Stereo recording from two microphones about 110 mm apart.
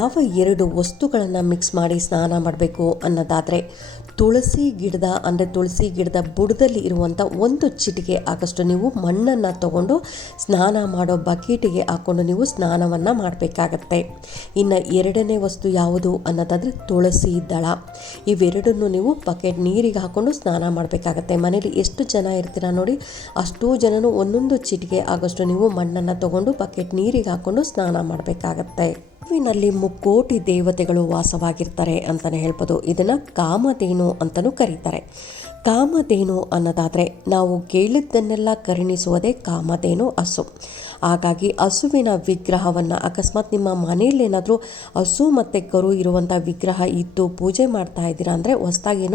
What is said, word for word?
ಯಾವ ಎರಡು ವಸ್ತುಗಳನ್ನು ಮಿಕ್ಸ್ ಮಾಡಿ ಸ್ನಾನ ಮಾಡಬೇಕು ಅನ್ನೋದಾದರೆ ತುಳಸಿ ಗಿಡದ ಅಂದರೆ ತುಳಸಿ ಗಿಡದ ಬುಡದಲ್ಲಿ ಇರುವಂಥ ಒಂದು ಚಿಟಿಕೆ ಆಗಷ್ಟು ನೀವು ಮಣ್ಣನ್ನು ತಗೊಂಡು ಸ್ನಾನ ಮಾಡೋ ಬಕೆಟಿಗೆ ಹಾಕ್ಕೊಂಡು ನೀವು ಸ್ನಾನವನ್ನು ಮಾಡಬೇಕಾಗತ್ತೆ. ಇನ್ನು ಎರಡನೇ ವಸ್ತು ಯಾವುದು ಅನ್ನೋದಾದರೆ ತುಳಸಿ ದಳ. ಇವೆರಡನ್ನು ನೀವು ಬಕೆಟ್ ನೀರಿಗೆ ಹಾಕ್ಕೊಂಡು ಸ್ನಾನ ಮಾಡಬೇಕಾಗತ್ತೆ. ಮನೇಲಿ ಎಷ್ಟು ಜನ ಇರ್ತೀರಾ ನೋಡಿ, ಅಷ್ಟೂ ಜನನು ಒಂದೊಂದು ಚಿಟಿಕೆ ಆಗಷ್ಟು ನೀವು ಮಣ್ಣನ್ನು ತಗೊಂಡು ಬಕೆಟ್ ನೀರಿಗೆ ಹಾಕ್ಕೊಂಡು ಸ್ನಾನ ಮಾಡಬೇಕಾಗತ್ತೆ. ಹೂವಿನಲ್ಲಿ ಮುಕ್ಕೋಟಿ ದೇವತೆಗಳು ವಾಸವಾಗಿರ್ತಾರೆ ಅಂತಲೇ ಹೇಳ್ಬೋದು. ಇದನ್ನು ಕಾಮಧೇನು ಅಂತಲೂ ಕರೀತಾರೆ. ಕಾಮಧೇನು ಅನ್ನೋದಾದರೆ ನಾವು ಕೇಳಿದ್ದನ್ನೆಲ್ಲ ಕರುಣಿಸುವುದೇ ಕಾಮಧೇನು ಹಸು. ಹಾಗಾಗಿ ಹಸುವಿನ ವಿಗ್ರಹವನ್ನು ಅಕಸ್ಮಾತ್ ನಿಮ್ಮ ಮನೆಯಲ್ಲೇನಾದರೂ ಹಸು ಮತ್ತು ಕರು ಇರುವಂಥ ವಿಗ್ರಹ ಇದ್ದು ಪೂಜೆ ಮಾಡ್ತಾ ಇದ್ದೀರಾ ಅಂದರೆ ಹೊಸದಾಗೇನು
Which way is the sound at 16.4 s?
50° left (ahead or behind).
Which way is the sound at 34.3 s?
50° left (ahead or behind).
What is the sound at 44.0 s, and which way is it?
A woman's voice, 55° left (ahead or behind).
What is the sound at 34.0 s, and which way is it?
Speech, 35° left (ahead or behind).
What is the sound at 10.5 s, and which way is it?
Speech, 50° left (ahead or behind).